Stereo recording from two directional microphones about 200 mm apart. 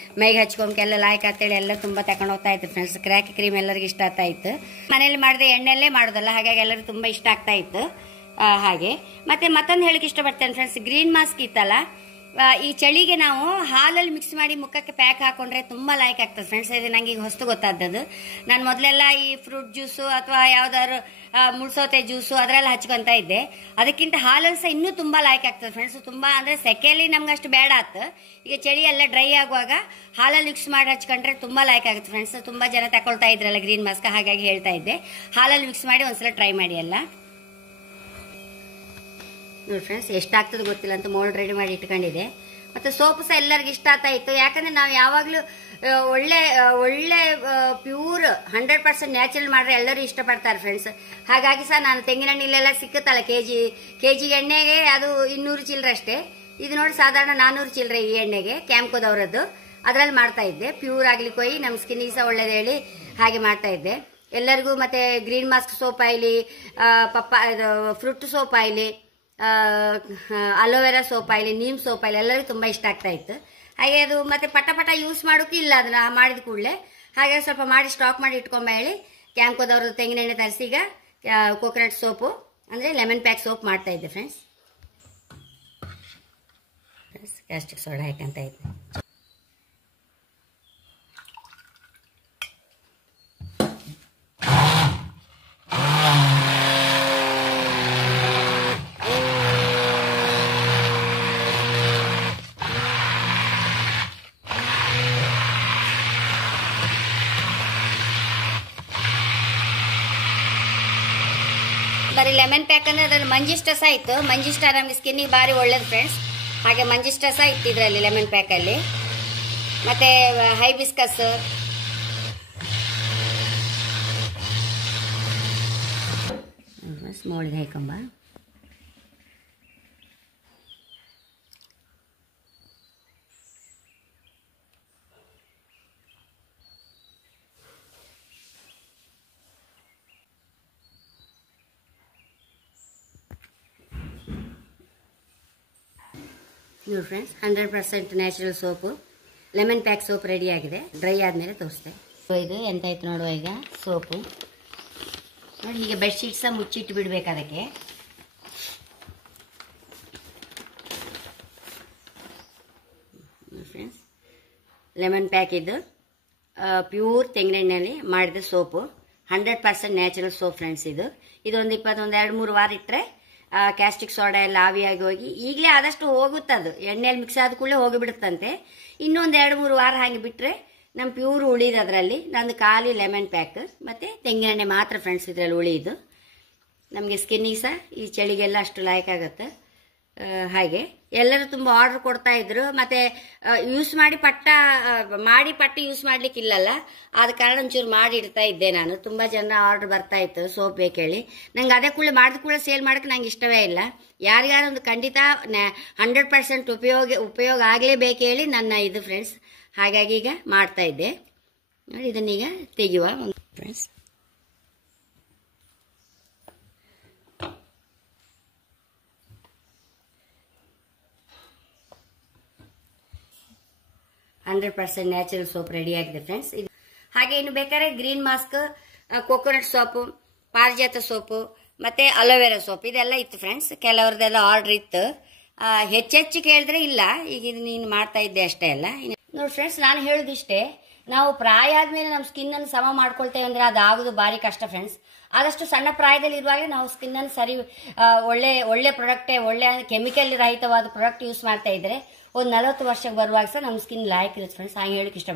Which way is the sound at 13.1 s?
40° right (ahead or behind).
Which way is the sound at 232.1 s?
40° right (ahead or behind).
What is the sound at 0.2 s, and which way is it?
A woman's voice, 45° right (ahead or behind).